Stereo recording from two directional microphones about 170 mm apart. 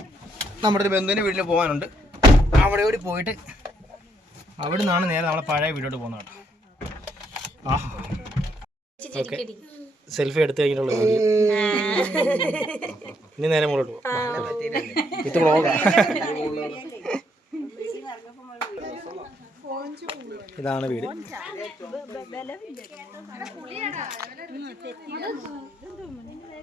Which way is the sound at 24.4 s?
70° right (ahead or behind).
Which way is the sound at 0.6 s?
25° right (ahead or behind).